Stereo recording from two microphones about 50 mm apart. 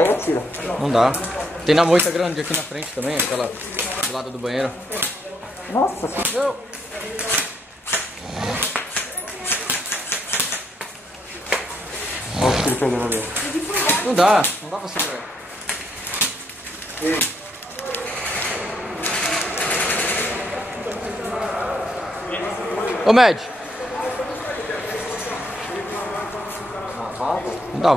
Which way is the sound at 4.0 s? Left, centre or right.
Centre.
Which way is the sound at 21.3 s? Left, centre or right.
Centre.